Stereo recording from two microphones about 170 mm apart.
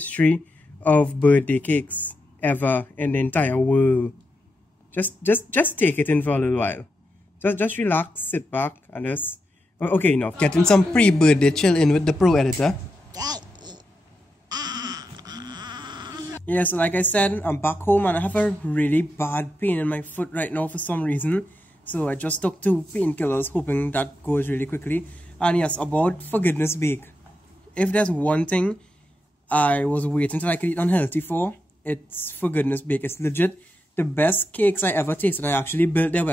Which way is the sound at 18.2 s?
10° left (ahead or behind).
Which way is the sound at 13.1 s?
25° right (ahead or behind).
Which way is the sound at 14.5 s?
25° right (ahead or behind).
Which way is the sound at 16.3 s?
10° left (ahead or behind).